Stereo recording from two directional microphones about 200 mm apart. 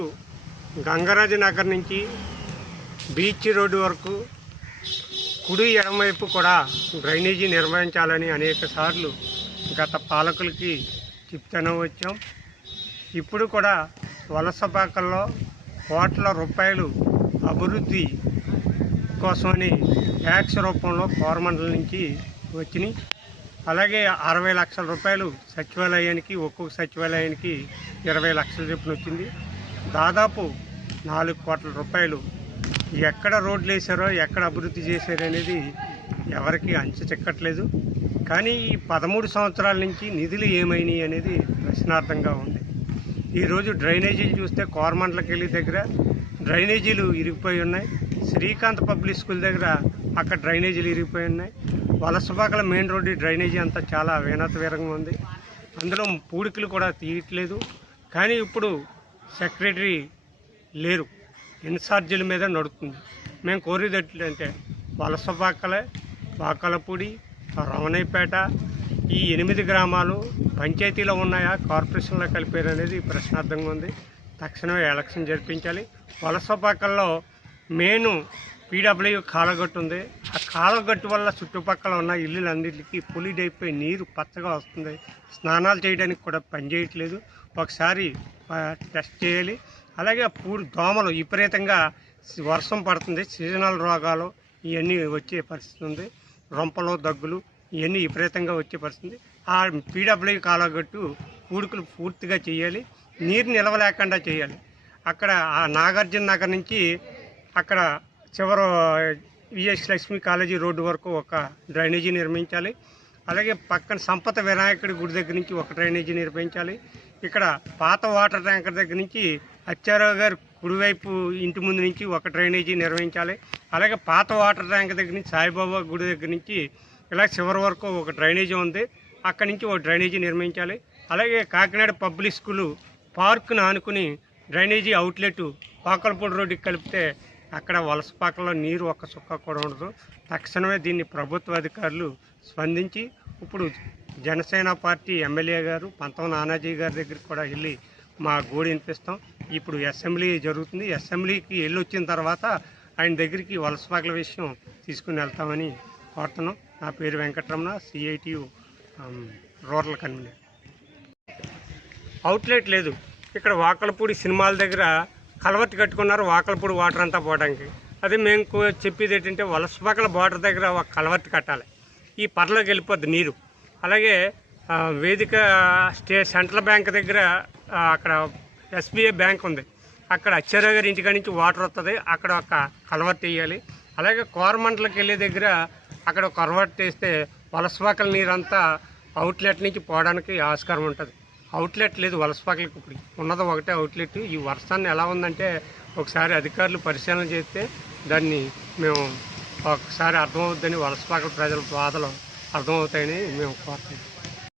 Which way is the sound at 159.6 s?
5° left (ahead or behind).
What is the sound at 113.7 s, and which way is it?
Speech, centre (ahead or behind).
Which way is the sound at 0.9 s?
5° left (ahead or behind).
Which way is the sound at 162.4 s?
5° left (ahead or behind).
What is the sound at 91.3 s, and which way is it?
A man's voice, centre (ahead or behind).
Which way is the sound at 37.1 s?
5° left (ahead or behind).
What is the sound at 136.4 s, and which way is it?
A man's voice, centre (ahead or behind).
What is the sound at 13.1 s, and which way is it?
Speech, 5° left (ahead or behind).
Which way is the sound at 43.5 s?
5° left (ahead or behind).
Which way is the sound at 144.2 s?
5° left (ahead or behind).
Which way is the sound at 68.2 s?
Centre (ahead or behind).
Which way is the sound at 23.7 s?
5° left (ahead or behind).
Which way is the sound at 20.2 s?
5° left (ahead or behind).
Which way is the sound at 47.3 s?
10° left (ahead or behind).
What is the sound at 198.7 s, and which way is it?
Speech, 5° right (ahead or behind).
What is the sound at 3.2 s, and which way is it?
Speech, 5° left (ahead or behind).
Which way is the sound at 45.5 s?
5° left (ahead or behind).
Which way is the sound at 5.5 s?
5° left (ahead or behind).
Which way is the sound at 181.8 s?
5° left (ahead or behind).